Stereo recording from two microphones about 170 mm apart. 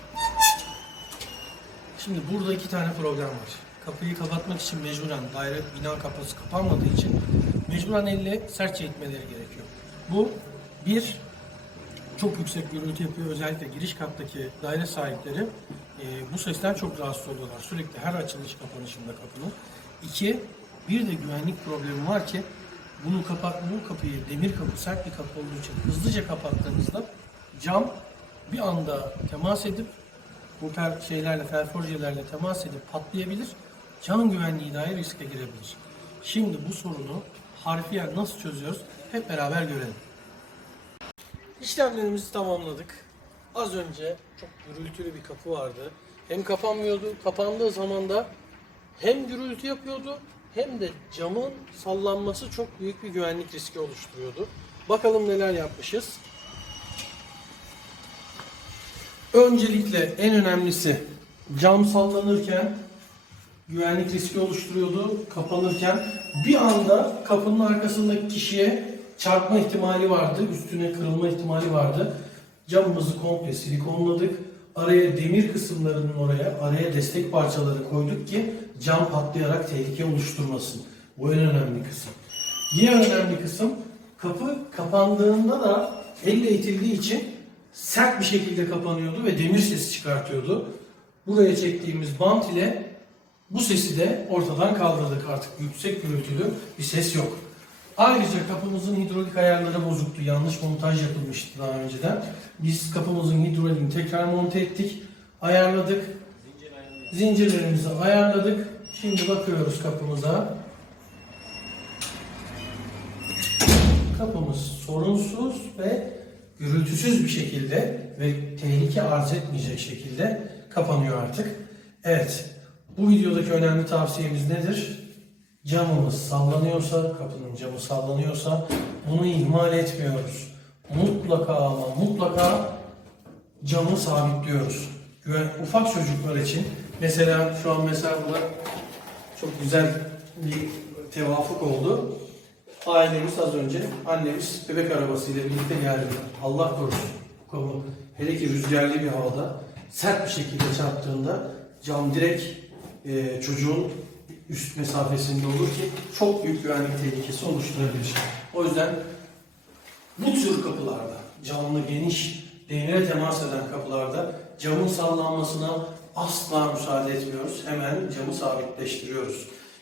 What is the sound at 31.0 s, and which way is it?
Speech, 20° left (ahead or behind).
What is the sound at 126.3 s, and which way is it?
A man's voice, centre (ahead or behind).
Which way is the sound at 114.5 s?
Centre (ahead or behind).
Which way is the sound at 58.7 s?
Centre (ahead or behind).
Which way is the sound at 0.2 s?
20° left (ahead or behind).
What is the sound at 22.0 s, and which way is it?
A man's voice, centre (ahead or behind).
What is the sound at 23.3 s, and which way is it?
A man's voice, centre (ahead or behind).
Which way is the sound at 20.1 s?
Centre (ahead or behind).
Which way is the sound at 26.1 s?
Centre (ahead or behind).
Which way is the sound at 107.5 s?
Centre (ahead or behind).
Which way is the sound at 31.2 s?
Centre (ahead or behind).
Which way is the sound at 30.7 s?
Centre (ahead or behind).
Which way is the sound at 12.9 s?
Centre (ahead or behind).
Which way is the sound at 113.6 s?
Centre (ahead or behind).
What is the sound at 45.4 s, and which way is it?
Speech, centre (ahead or behind).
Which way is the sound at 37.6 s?
Centre (ahead or behind).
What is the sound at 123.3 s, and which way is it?
A man's voice, 20° left (ahead or behind).